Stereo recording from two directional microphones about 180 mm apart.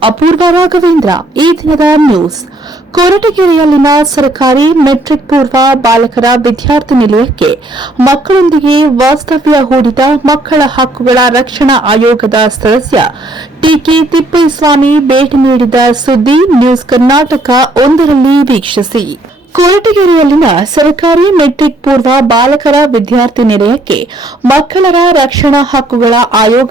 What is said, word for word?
ಅಪೂರ್ವ ರಾಘವೇಂದ್ರ. ಈ ದಿನದ ನ್ಯೂಸ್. ಕೊರಟಗೆರೆಯಲ್ಲಿನ ಸರ್ಕಾರಿ ಮೆಟ್ರಿಕ್ ಪೂರ್ವ ಬಾಲಕರ ವಿದ್ಯಾರ್ಥಿ ನಿಲಯಕ್ಕೆ ಮಕ್ಕಳೊಂದಿಗೆ ವಾಸ್ತವ್ಯ ಹೂಡಿದ ಮಕ್ಕಳ ಹಕ್ಕುಗಳ ರಕ್ಷಣಾ ಆಯೋಗದ ಸದಸ್ಯ ಟಿಕೆ ತಿಪ್ಪೇಸ್ವಾಮಿ ಭೇಟಿ ನೀಡಿದ ಸುದ್ದಿ ನ್ಯೂಸ್ ಕರ್ನಾಟಕ ಒಂದರಲ್ಲಿ ವೀಕ್ಷಿಸಿ. ಕೊರಟಗೆರೆಯಲ್ಲಿನ ಸರ್ಕಾರಿ ಮೆಟ್ರಿಕ್ ಪೂರ್ವ ಬಾಲಕರ ವಿದ್ಯಾರ್ಥಿ ನಿಲಯಕ್ಕೆ ಮಕ್ಕಳ ರಕ್ಷಣಾ ಹಕ್ಕುಗಳ ಆಯೋಗ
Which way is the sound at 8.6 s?
30° right (ahead or behind).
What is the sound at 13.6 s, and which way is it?
Speech, 25° right (ahead or behind).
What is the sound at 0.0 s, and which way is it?
A woman's voice, 25° right (ahead or behind).